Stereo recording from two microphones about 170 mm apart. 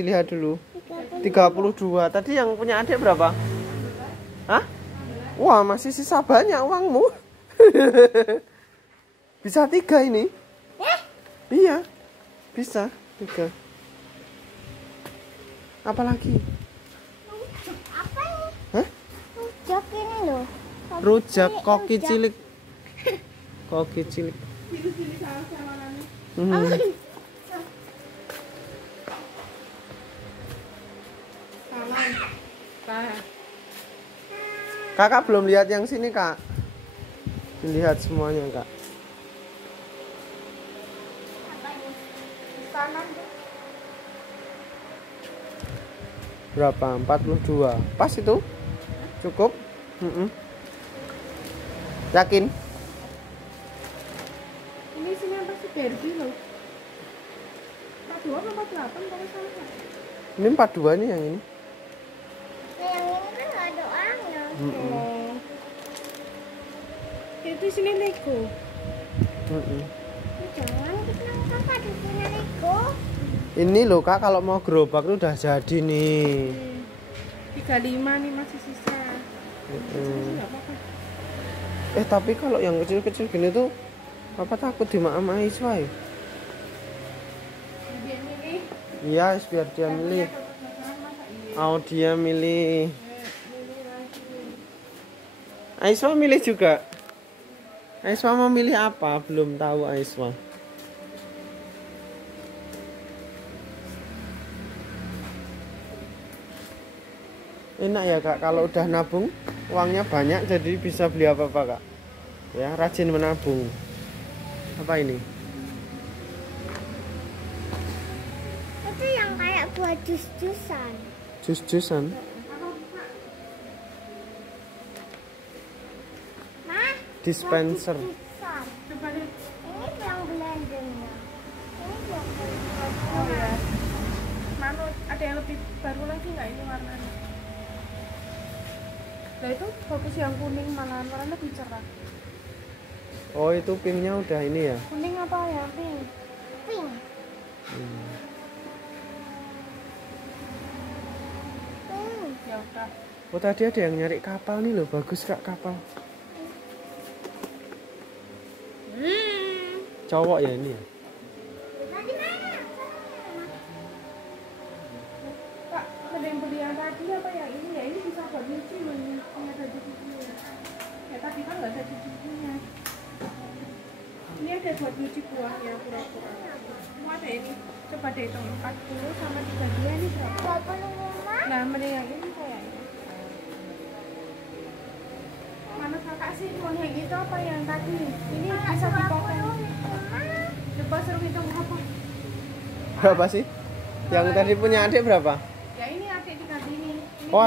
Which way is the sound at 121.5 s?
25° right (ahead or behind).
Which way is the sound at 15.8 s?
Centre (ahead or behind).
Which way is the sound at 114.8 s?
20° right (ahead or behind).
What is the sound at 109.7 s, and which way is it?
Speech, 20° right (ahead or behind).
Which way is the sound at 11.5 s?
10° left (ahead or behind).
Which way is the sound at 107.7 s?
25° right (ahead or behind).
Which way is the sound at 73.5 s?
20° left (ahead or behind).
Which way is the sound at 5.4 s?
10° left (ahead or behind).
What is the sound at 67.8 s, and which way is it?
Speech, 55° left (ahead or behind).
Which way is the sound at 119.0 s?
60° right (ahead or behind).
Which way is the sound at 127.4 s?
15° right (ahead or behind).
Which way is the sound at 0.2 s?
10° left (ahead or behind).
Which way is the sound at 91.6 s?
10° left (ahead or behind).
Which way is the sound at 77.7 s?
35° left (ahead or behind).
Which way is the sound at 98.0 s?
30° right (ahead or behind).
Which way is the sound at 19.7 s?
20° left (ahead or behind).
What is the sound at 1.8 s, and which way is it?
Speech, 5° right (ahead or behind).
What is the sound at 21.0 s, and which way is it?
Speech, 25° left (ahead or behind).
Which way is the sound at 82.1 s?
5° left (ahead or behind).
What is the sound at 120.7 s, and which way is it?
Speech, 55° right (ahead or behind).